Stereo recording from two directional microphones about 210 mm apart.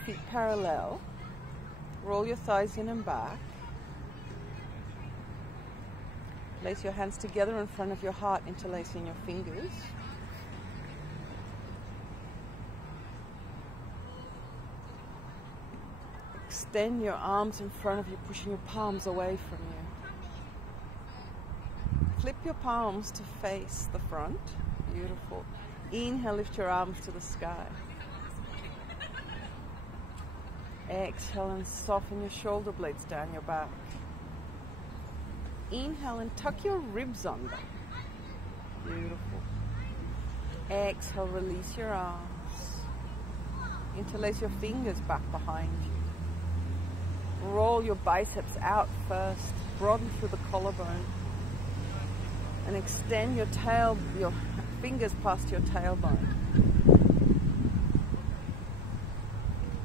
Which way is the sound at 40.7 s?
5° right (ahead or behind).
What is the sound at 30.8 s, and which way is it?
Speech, 5° right (ahead or behind).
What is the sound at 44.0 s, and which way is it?
Speech, 5° right (ahead or behind).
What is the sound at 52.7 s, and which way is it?
Speech, 5° right (ahead or behind).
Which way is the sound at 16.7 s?
5° right (ahead or behind).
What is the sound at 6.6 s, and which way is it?
Speech, centre (ahead or behind).